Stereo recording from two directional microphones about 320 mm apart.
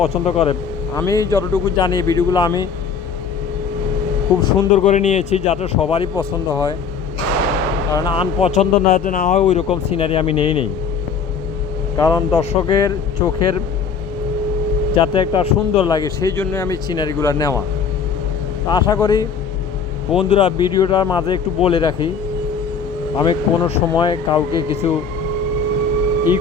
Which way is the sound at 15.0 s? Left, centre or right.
Centre.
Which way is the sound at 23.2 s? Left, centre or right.
Centre.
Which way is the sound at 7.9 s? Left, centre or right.
Centre.